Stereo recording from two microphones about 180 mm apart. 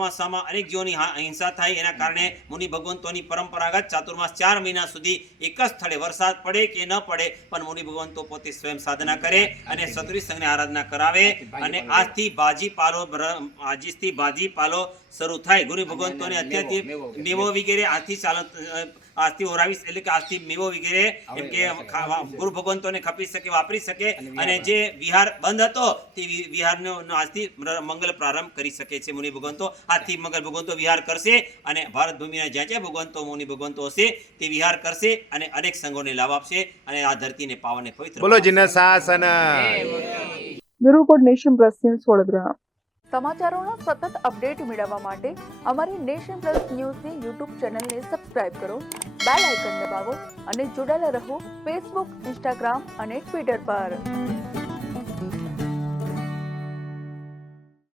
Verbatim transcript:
ચોમાસામાં અનેક જીવોની હિંસા થાય એના કારણે મુનિ ભગવંતોની પરંપરાગત ચાતુર્માસ ચાર મહિના સુધી એક જ સ્થળે વરસાદ પડે કે ન પડે પણ મુનિ ભગવંતો પોતે સ્વયં સાધના કરે અને સત્રી સંઘની આરાધના કરાવે અને આજથી ભાજી પાલો આજથી ભાજી પાલો શરૂ થાય. ગુરુ ભગવંતોને અત્યારથી મેવો વગેરે આજથી ચાલ આજથી ઓરાવીસ એટલે કે આજથી મેવો વગેરે એમ કે ગુરુ ભગવંતોને ખપી શકે વાપરી શકે અને જે વિહાર બંધ હતો તે વિહારનો આજથી મંગલ પ્રારંભ કરી શકે છે મુનિ ભગવંતો. આજથી મંગલ ભગવંતો વિહાર કરશે અને ભારત ભૂમિના જ્યાં જ્યાં ભગવંતો મુનિ ભગવંતો હશે તે વિહાર કરશે અને અનેક સંઘોને લાભ આપશે અને આ ધરતીને પાવન ને પવિત્ર. બોલો જીના શાસન. Bureau report nation plus news Vadodara. સમાચારોના સતત અપડેટ મેળવવા માટે અમારી નેશન પ્લસ ન્યૂઝની યુટ્યુબ ચેનલને સબસ્ક્રાઇબ કરો, બેલ આઇકન દબાવો અને જોડાયેલા રહો ફેસબુક, ઇન્સ્ટાગ્રામ અને ટ્વિટર પર.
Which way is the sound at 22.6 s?
35° left (ahead or behind).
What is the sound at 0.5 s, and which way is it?
A man's voice, 35° left (ahead or behind).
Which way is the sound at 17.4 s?
35° left (ahead or behind).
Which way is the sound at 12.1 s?
35° left (ahead or behind).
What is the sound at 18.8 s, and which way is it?
A man's voice, 35° left (ahead or behind).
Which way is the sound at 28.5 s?
35° left (ahead or behind).